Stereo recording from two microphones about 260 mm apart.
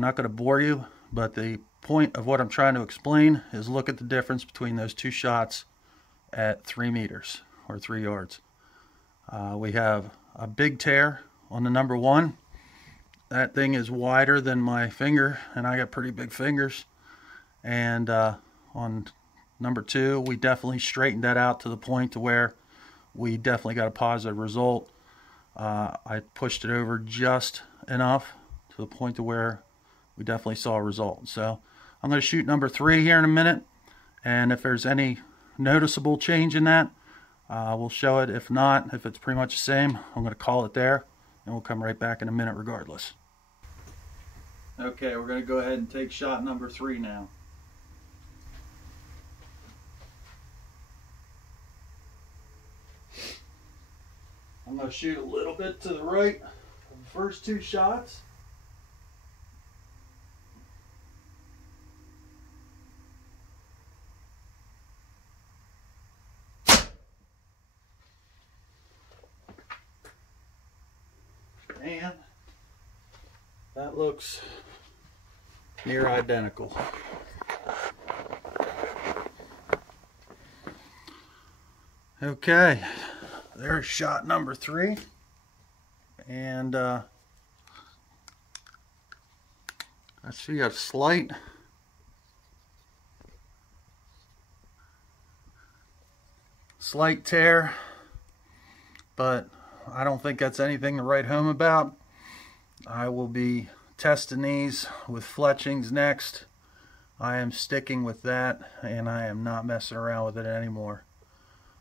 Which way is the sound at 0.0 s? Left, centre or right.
Centre.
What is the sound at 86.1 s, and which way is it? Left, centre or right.
Speech, centre.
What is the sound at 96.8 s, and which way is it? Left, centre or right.
Speech, centre.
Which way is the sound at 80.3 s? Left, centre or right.
Centre.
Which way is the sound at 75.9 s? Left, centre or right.
Left.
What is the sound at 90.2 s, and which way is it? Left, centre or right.
Speech, centre.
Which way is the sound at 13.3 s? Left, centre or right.
Centre.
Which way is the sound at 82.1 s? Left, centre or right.
Centre.